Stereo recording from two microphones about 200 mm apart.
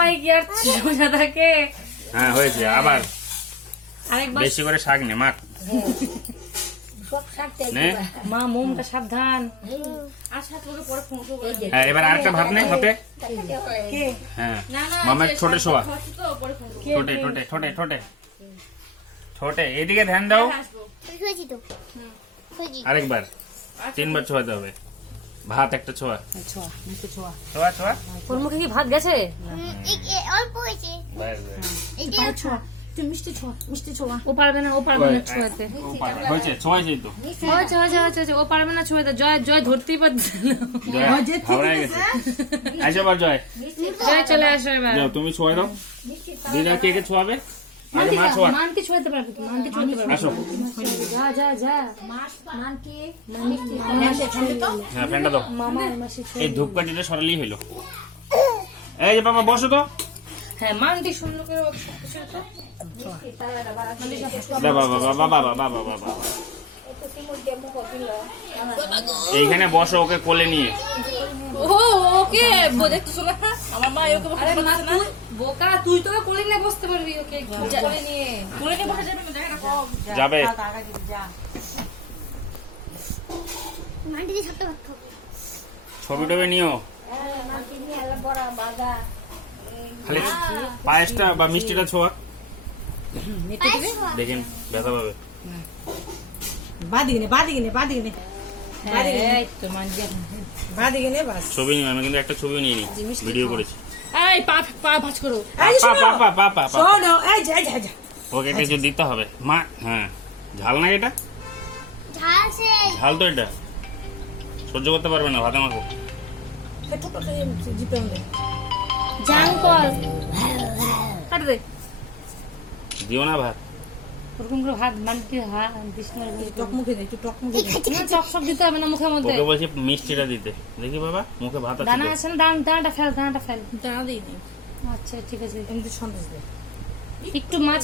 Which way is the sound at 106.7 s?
15° right (ahead or behind).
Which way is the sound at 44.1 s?
50° right (ahead or behind).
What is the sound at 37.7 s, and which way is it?
A woman's voice, 50° right (ahead or behind).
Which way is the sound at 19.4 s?
10° right (ahead or behind).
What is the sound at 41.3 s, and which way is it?
A child's voice, 15° right (ahead or behind).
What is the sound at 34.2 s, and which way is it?
Speech, 65° right (ahead or behind).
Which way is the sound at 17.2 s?
15° right (ahead or behind).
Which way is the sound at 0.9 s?
40° right (ahead or behind).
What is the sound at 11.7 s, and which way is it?
Speech, 20° right (ahead or behind).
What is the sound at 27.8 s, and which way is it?
A child's voice, 15° right (ahead or behind).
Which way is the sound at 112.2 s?
55° right (ahead or behind).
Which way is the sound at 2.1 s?
15° right (ahead or behind).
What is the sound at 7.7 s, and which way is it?
Speech, 20° right (ahead or behind).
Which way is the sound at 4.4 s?
20° right (ahead or behind).